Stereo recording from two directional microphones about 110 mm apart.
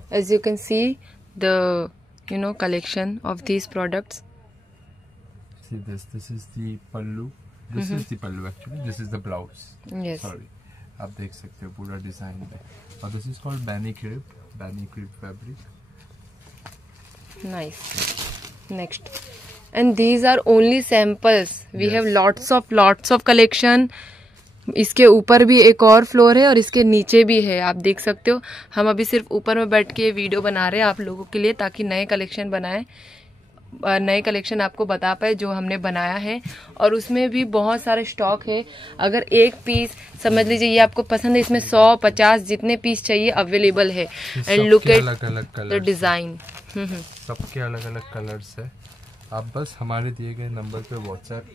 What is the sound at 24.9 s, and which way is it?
Speech, 20° right (ahead or behind).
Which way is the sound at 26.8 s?
25° right (ahead or behind).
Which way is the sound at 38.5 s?
45° right (ahead or behind).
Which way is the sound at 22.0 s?
35° right (ahead or behind).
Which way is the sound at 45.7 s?
Centre (ahead or behind).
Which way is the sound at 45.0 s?
50° right (ahead or behind).